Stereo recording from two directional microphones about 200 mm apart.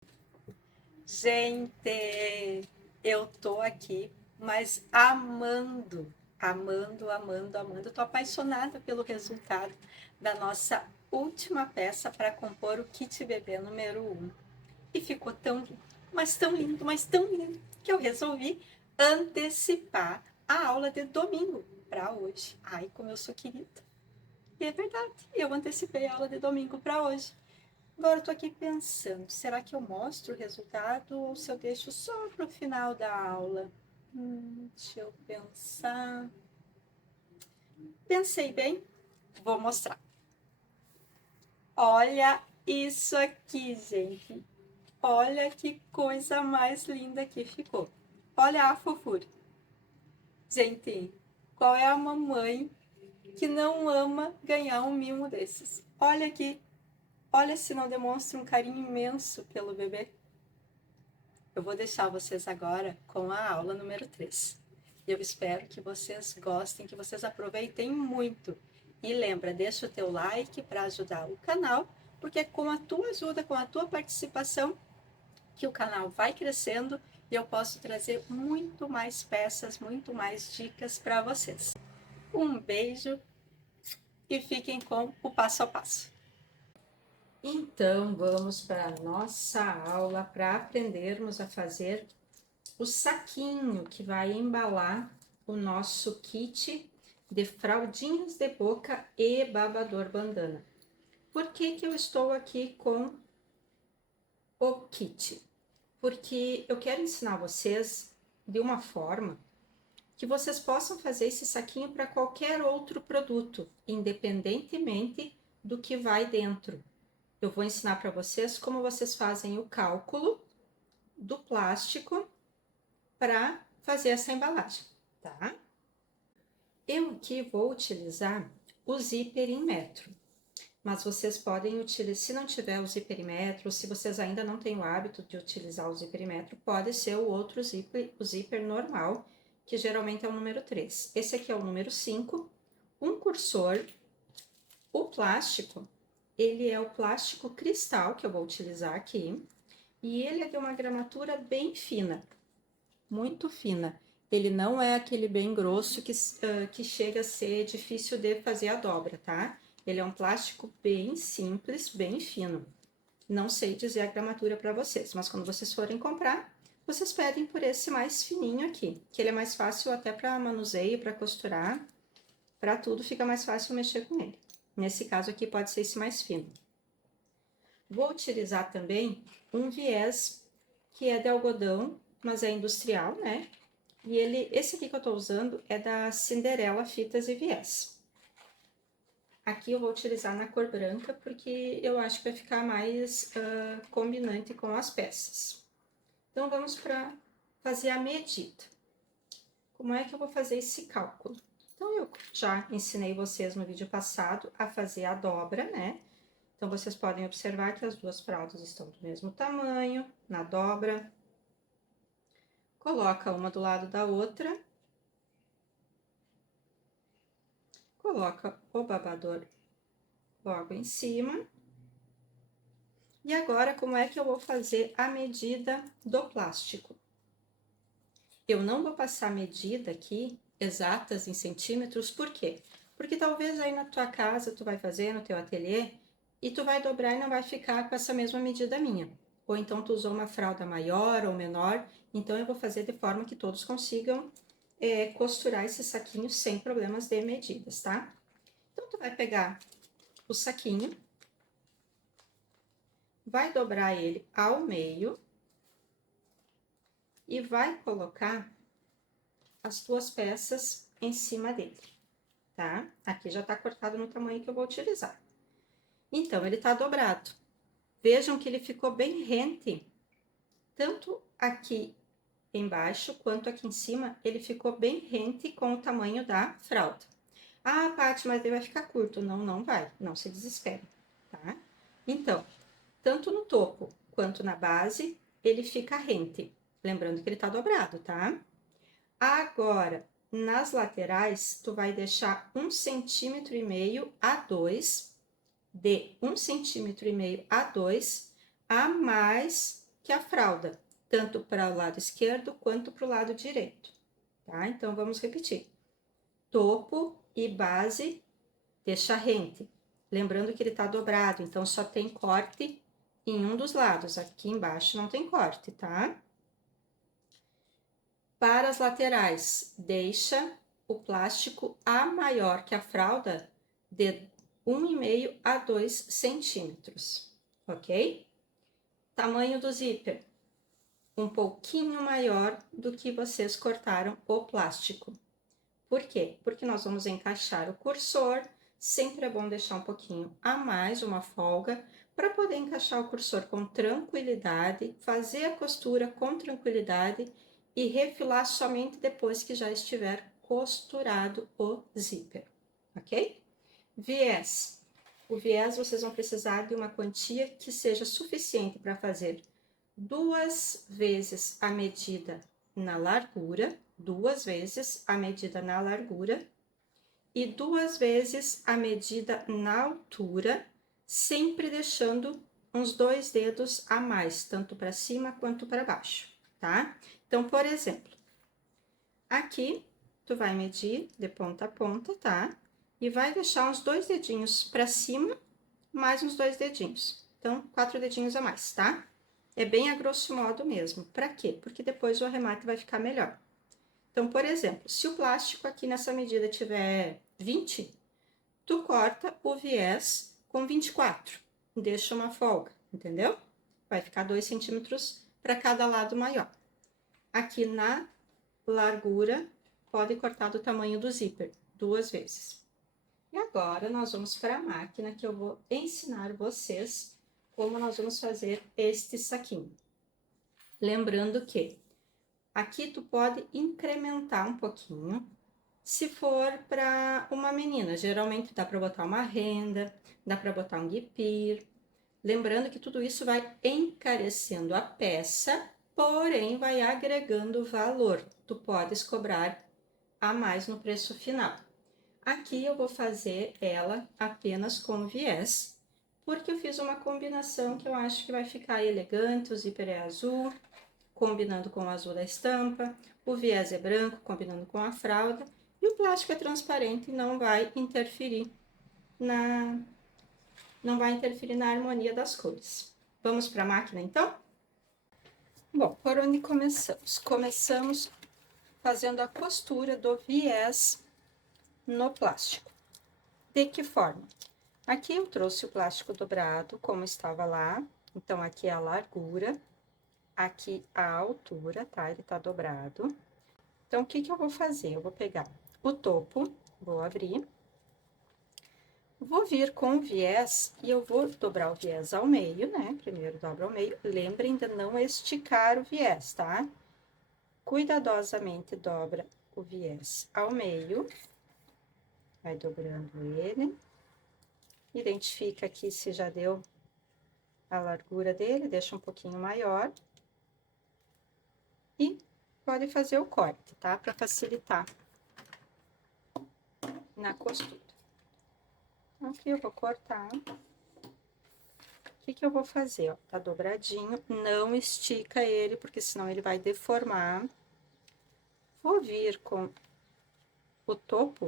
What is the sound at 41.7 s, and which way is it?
Speech, 5° left (ahead or behind).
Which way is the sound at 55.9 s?
10° left (ahead or behind).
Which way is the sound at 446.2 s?
45° right (ahead or behind).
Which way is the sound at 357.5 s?
45° right (ahead or behind).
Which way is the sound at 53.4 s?
5° right (ahead or behind).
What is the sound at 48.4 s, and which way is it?
A woman's voice, 10° left (ahead or behind).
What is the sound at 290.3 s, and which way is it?
Speech, 45° right (ahead or behind).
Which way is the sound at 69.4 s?
5° left (ahead or behind).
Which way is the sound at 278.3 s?
50° right (ahead or behind).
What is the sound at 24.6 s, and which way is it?
A woman's voice, 5° left (ahead or behind).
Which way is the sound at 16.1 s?
5° left (ahead or behind).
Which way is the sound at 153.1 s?
25° right (ahead or behind).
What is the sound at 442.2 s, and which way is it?
Speech, 45° right (ahead or behind).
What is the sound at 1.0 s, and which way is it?
Speech, 5° left (ahead or behind).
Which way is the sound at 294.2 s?
45° right (ahead or behind).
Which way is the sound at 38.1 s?
5° left (ahead or behind).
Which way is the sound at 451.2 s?
45° right (ahead or behind).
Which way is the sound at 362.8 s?
45° right (ahead or behind).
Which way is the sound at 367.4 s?
45° right (ahead or behind).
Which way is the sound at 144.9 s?
45° right (ahead or behind).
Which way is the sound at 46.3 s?
10° left (ahead or behind).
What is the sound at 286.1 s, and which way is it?
Speech, 45° right (ahead or behind).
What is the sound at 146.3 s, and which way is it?
Speech, 45° right (ahead or behind).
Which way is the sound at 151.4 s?
40° right (ahead or behind).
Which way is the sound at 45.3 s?
10° left (ahead or behind).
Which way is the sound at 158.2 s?
45° right (ahead or behind).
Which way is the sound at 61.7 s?
5° left (ahead or behind).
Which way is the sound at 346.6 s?
45° right (ahead or behind).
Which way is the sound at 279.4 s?
45° right (ahead or behind).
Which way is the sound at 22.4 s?
Centre (ahead or behind).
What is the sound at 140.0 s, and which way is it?
Speech, 45° right (ahead or behind).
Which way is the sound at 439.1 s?
45° right (ahead or behind).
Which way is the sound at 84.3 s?
5° left (ahead or behind).